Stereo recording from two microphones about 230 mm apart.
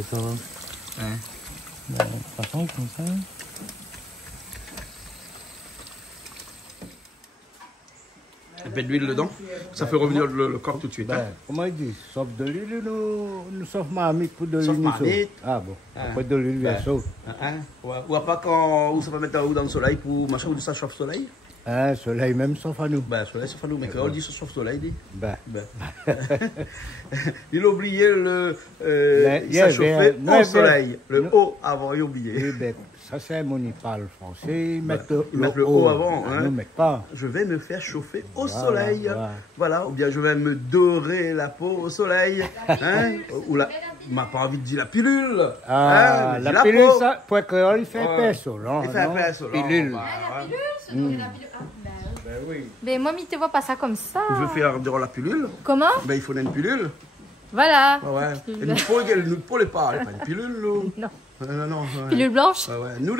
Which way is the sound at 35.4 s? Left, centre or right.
Centre.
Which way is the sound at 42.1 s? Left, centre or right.
Centre.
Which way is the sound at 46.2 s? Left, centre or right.
Centre.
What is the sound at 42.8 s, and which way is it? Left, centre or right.
A man's voice, centre.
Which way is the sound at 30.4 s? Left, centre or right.
Centre.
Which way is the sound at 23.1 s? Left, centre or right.
Centre.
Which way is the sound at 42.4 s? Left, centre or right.
Centre.